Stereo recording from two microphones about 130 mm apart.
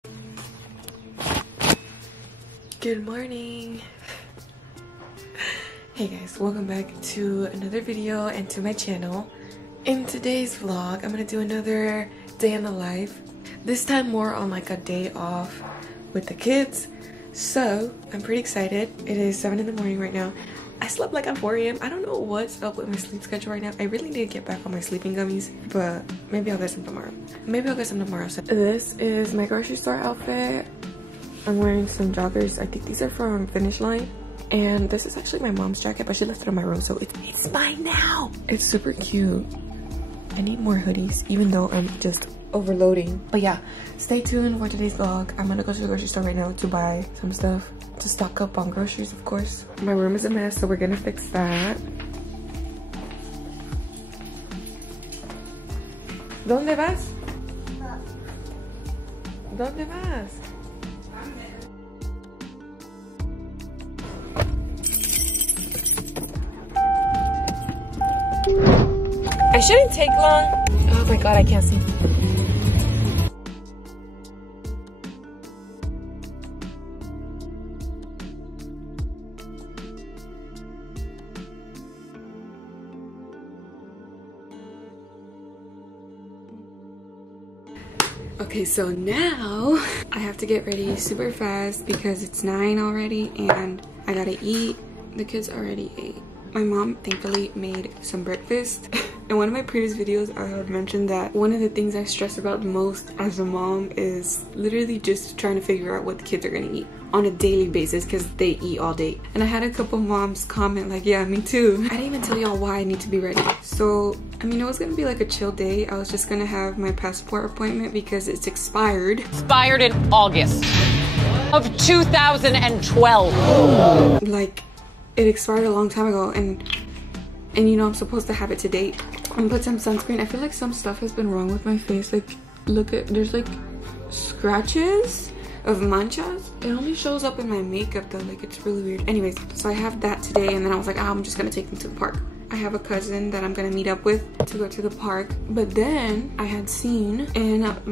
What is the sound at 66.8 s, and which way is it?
Music, 15° left (ahead or behind).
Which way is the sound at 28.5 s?
15° right (ahead or behind).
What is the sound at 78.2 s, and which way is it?
Music, centre (ahead or behind).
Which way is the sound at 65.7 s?
15° left (ahead or behind).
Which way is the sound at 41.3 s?
20° right (ahead or behind).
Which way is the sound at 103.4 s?
Centre (ahead or behind).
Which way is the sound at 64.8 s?
80° right.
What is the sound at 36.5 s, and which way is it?
A woman's voice, 30° right (ahead or behind).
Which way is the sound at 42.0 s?
30° right (ahead or behind).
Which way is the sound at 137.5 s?
Centre (ahead or behind).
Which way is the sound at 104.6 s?
10° right (ahead or behind).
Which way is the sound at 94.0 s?
Centre (ahead or behind).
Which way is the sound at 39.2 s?
35° right (ahead or behind).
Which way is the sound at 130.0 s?
10° right (ahead or behind).